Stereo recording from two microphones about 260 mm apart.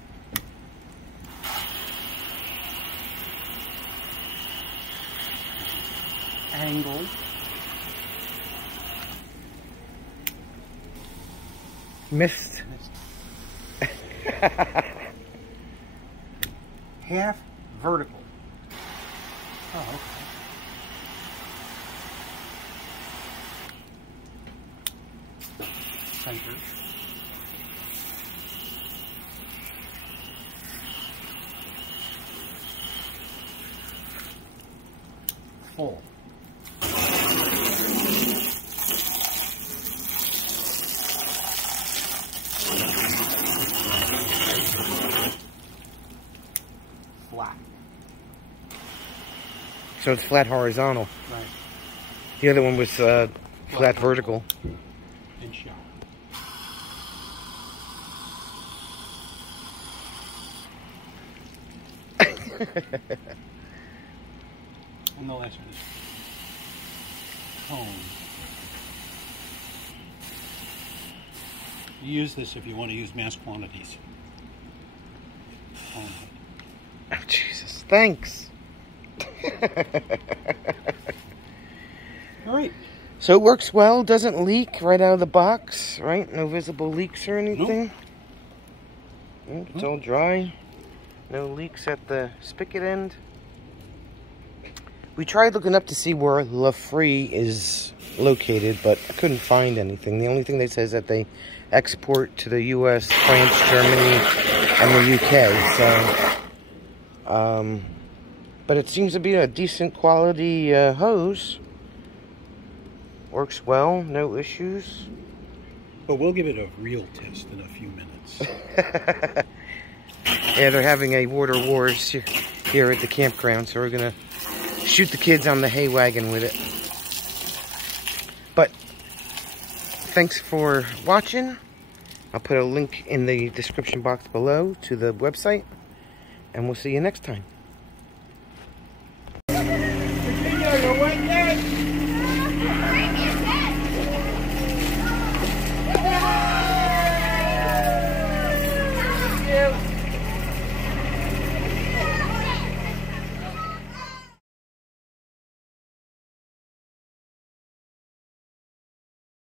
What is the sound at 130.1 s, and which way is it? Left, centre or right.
Speech, centre.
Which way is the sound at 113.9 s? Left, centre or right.
Centre.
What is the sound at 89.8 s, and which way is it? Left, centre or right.
Speech, left.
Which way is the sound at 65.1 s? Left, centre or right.
Right.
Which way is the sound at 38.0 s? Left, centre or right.
Centre.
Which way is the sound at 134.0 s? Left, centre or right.
Centre.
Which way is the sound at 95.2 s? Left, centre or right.
Centre.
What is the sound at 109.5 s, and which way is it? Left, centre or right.
Speech, right.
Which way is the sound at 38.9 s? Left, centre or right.
Left.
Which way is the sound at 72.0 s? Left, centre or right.
Right.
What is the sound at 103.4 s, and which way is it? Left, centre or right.
Speech, right.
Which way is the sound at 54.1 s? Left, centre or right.
Centre.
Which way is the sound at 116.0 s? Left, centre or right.
Right.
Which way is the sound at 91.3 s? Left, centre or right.
Centre.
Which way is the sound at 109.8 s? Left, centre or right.
Right.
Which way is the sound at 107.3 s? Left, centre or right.
Right.